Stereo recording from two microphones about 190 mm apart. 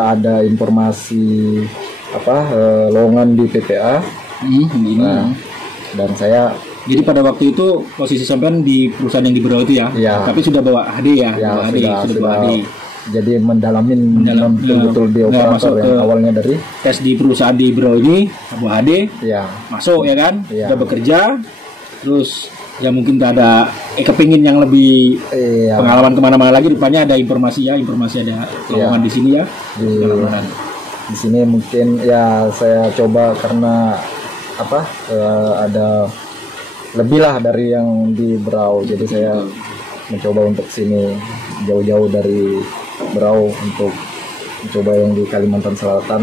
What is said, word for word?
ada informasi apa uh, lowongan di P P A. Hmm, ini. Nah, dan saya jadi pada waktu itu posisi sampean di perusahaan yang di Berau itu ya, ya. Tapi sudah bawa H D ya, ya bawa H D, sudah, sudah bawa H D. Jadi mendalamin Mendalam, betul-betul ya, di operator ya, yang awalnya dari tes di perusahaan di Berau ini bawa H D, ya. Masuk ya kan, ya. Sudah bekerja, terus ya mungkin ada eh, kepingin yang lebih ya. Pengalaman kemana-mana lagi, rupanya ada informasi ya, informasi ada lowongan ya. Di sini ya, di, di sini mungkin ya saya coba karena apa uh, ada lebih lah dari yang di Berau, jadi saya mencoba untuk sini jauh-jauh dari Berau untuk mencoba yang di Kalimantan Selatan.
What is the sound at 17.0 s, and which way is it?
Speech, 20° right (ahead or behind).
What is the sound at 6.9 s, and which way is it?
A man's voice, 20° right (ahead or behind).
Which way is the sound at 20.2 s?
20° right (ahead or behind).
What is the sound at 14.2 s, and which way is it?
A man's voice, 20° right (ahead or behind).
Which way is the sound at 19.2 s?
5° left (ahead or behind).